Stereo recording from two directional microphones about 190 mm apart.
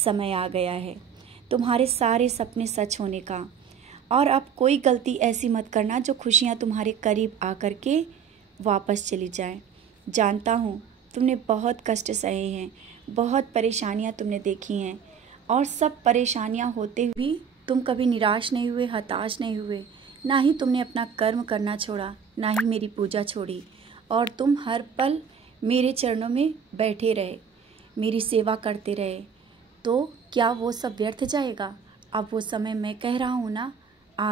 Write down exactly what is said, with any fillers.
समय आ गया है तुम्हारे सारे सपने सच होने का। और अब कोई गलती ऐसी मत करना जो खुशियाँ तुम्हारे करीब आकर के वापस चली जाए। जानता हूँ तुमने बहुत कष्ट सहे हैं, बहुत परेशानियाँ तुमने देखी हैं, और सब परेशानियाँ होते हुए भी तुम कभी निराश नहीं हुए, हताश नहीं हुए। ना ही तुमने अपना कर्म करना छोड़ा, ना ही मेरी पूजा छोड़ी, और तुम हर पल मेरे चरणों में बैठे रहे, मेरी सेवा करते रहे। तो क्या वो सब व्यर्थ जाएगा? अब वो समय मैं कह रहा हूँ ना,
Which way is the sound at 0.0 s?
30° right (ahead or behind).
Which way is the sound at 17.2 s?
25° right (ahead or behind).